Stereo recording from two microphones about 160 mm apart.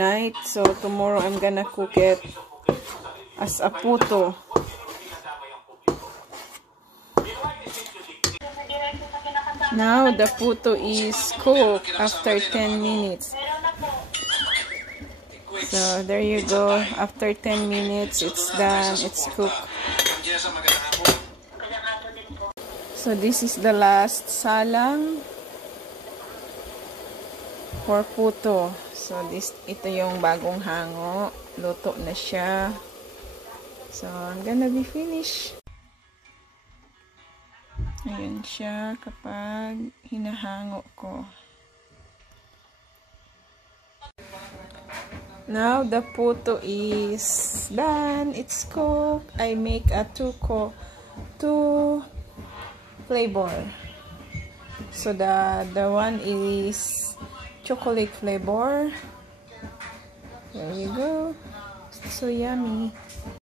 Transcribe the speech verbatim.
Right, so tomorrow I'm gonna cook it as a puto. Now the puto is cooked after ten minutes. So there you go. After ten minutes, it's done. It's cooked. So this is the last salang for puto. So this, ito yung bagong hango. Luto na siya. So I'm gonna be finished. Ayan siya kapag hinahango ko. Now the puto is done. It's cooked. I make a two co two flavor. So the the one is chocolate flavor. There you go. So yummy.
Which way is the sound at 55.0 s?
25° right (ahead or behind).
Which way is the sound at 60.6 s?
20° right (ahead or behind).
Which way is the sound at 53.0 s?
25° right (ahead or behind).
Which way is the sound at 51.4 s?
25° right (ahead or behind).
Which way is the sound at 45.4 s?
15° right (ahead or behind).